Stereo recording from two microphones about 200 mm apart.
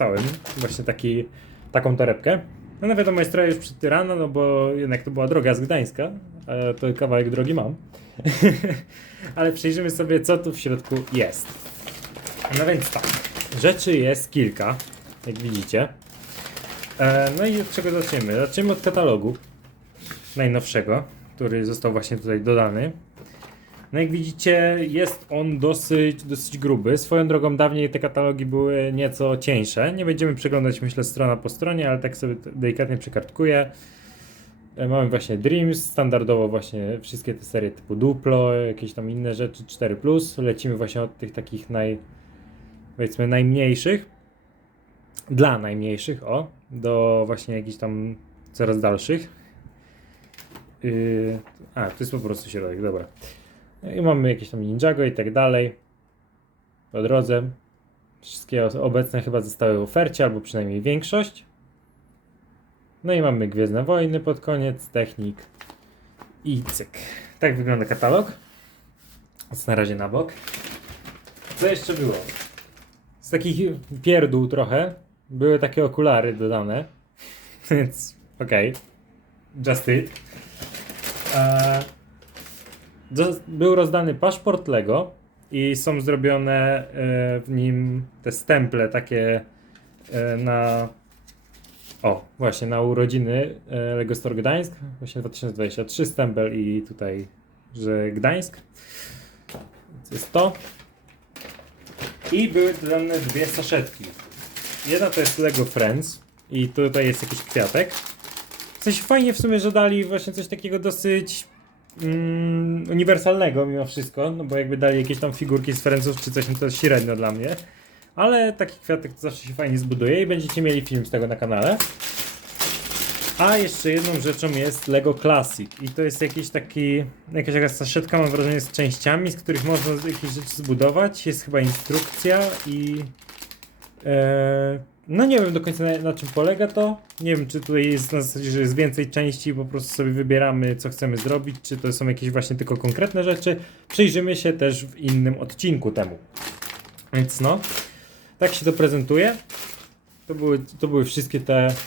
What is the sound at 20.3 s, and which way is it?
Speech, 45° right (ahead or behind).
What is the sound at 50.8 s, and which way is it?
Speech, 45° right (ahead or behind).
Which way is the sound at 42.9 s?
35° right (ahead or behind).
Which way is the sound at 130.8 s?
45° right (ahead or behind).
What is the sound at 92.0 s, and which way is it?
Speech, 50° right (ahead or behind).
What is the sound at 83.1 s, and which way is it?
Speech, 40° right (ahead or behind).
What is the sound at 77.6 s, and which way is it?
Speech, 45° right (ahead or behind).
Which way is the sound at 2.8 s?
50° right (ahead or behind).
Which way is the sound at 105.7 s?
25° right (ahead or behind).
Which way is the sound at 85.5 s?
45° right (ahead or behind).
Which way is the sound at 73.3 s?
40° right (ahead or behind).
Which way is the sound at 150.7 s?
35° right (ahead or behind).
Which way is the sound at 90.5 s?
55° right (ahead or behind).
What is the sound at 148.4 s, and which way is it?
Speech, 35° right (ahead or behind).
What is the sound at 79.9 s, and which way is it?
Speech, 60° right (ahead or behind).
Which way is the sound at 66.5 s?
35° right (ahead or behind).